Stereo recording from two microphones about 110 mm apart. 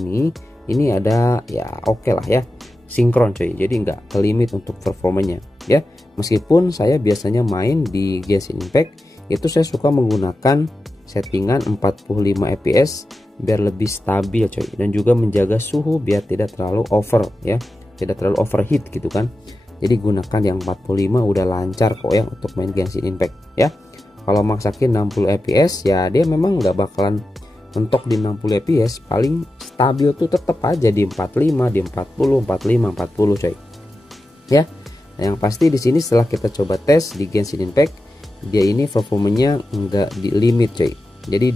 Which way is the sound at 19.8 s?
40° left (ahead or behind).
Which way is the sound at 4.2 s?
30° left (ahead or behind).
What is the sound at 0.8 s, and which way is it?
Speech, 25° left (ahead or behind).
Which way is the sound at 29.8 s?
45° left (ahead or behind).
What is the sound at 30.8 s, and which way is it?
Speech, 25° left (ahead or behind).